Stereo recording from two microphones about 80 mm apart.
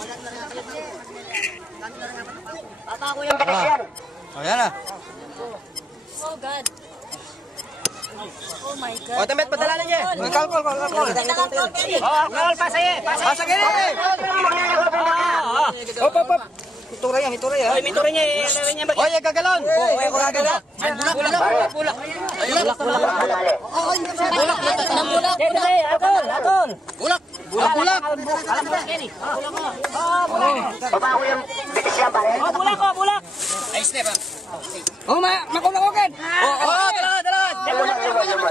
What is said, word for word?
Papa ko yung bilis yan. Oh, yan ah. Oh God. Oh my God. O, Temet, padala niya. Call, call, call, call. Oh, call, pasay, pasay. Pasay gini. Hop, hop, hop. Ituray yan, ituray yan. Oy, ituray niya, ituray niya. Oy, gagalon. Oy, gagalon. Bulak, bulak, bulak. Bulak, bulak. Oy, bulak, bulak. Dede, atol, atol. Bulak, bulak, bulak. Alam bulak yan eh. Bulak ko. Oh, bulak. Baba ko yung bitis yan, pare. Oh, bulak ko, bulak. Ayos na ba? Oh, makulak ko, Ken. Oh, dala, dala.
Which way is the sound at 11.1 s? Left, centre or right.
Right.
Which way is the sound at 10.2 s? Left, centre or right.
Centre.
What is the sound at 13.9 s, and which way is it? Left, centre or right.
Speech, right.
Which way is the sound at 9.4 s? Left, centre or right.
Right.